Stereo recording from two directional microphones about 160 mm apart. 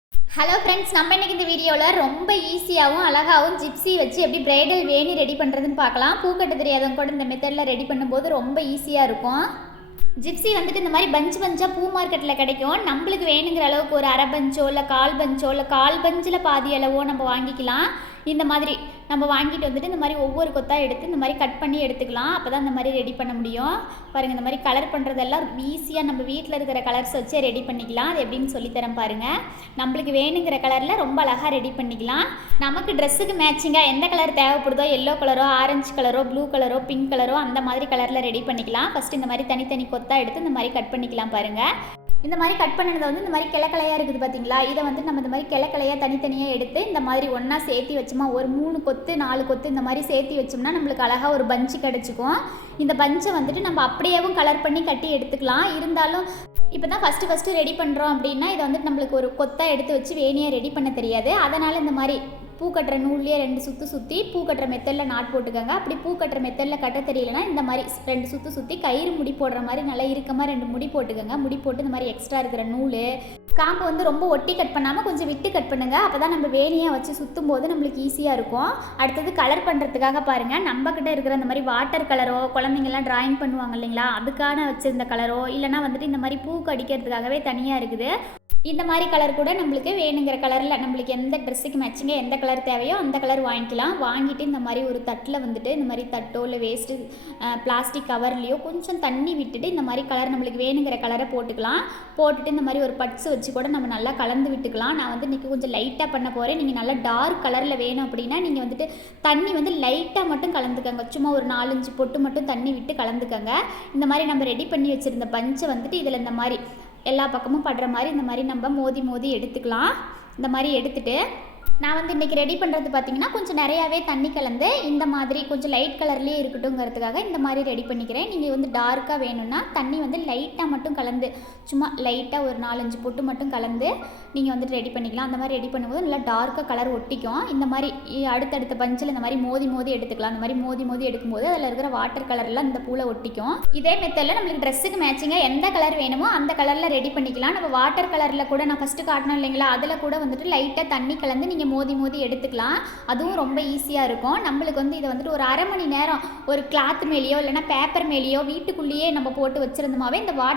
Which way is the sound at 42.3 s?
20° left (ahead or behind).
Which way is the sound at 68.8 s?
30° left (ahead or behind).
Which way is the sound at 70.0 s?
25° left (ahead or behind).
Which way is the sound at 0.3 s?
25° left (ahead or behind).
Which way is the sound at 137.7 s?
25° left (ahead or behind).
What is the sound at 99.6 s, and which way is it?
A woman's voice, 30° left (ahead or behind).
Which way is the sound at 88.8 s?
30° left (ahead or behind).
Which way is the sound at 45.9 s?
20° left (ahead or behind).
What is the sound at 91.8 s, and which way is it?
A woman's voice, 30° left (ahead or behind).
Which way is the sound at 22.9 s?
30° left (ahead or behind).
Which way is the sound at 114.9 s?
25° left (ahead or behind).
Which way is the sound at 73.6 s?
20° left (ahead or behind).